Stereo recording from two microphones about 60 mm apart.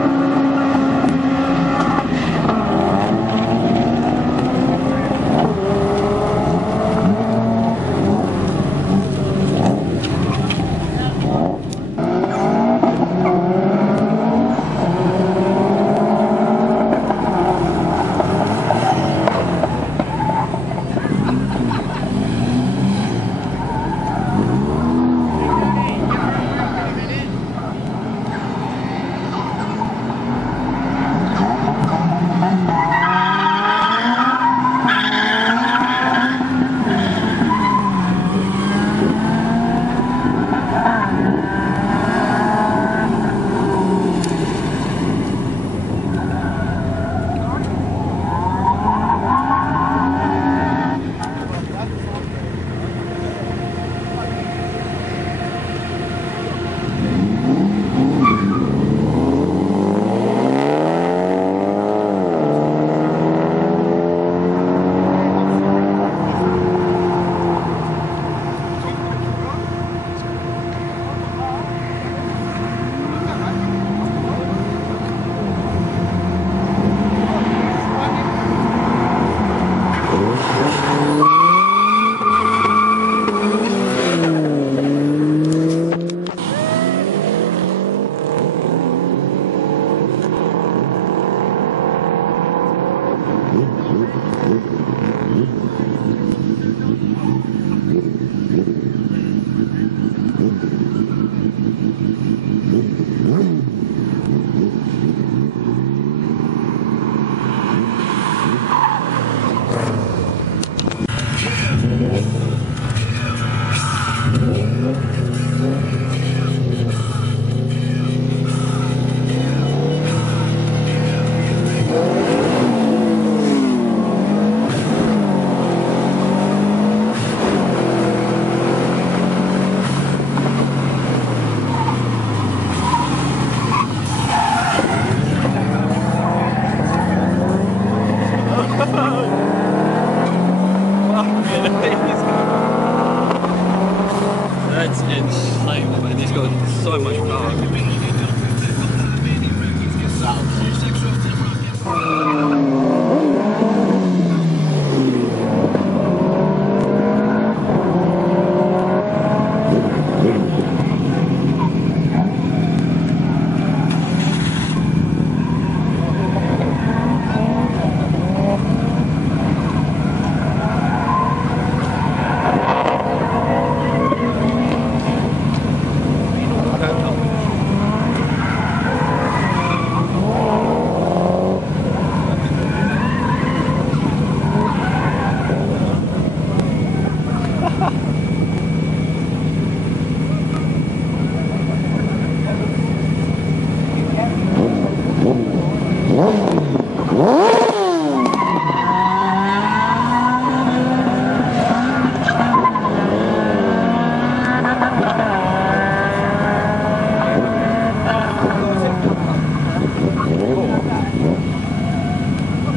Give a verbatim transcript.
That's insane, man. He's got so much power.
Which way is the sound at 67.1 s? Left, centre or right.
Right.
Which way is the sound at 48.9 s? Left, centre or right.
Centre.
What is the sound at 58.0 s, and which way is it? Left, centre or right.
Vehicle, right.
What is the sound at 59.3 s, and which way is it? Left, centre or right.
Vehicle, centre.